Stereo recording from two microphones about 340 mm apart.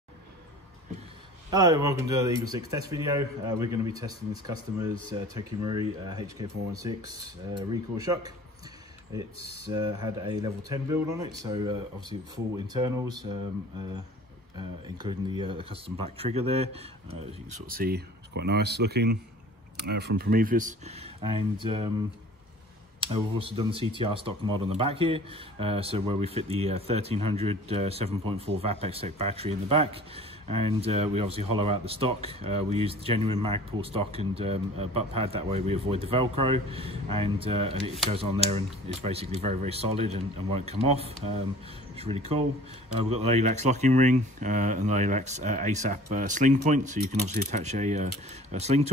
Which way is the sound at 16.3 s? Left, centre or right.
Centre.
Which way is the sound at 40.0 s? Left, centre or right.
Right.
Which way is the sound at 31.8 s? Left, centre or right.
Centre.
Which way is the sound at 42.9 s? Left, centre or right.
Right.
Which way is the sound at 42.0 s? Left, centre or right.
Centre.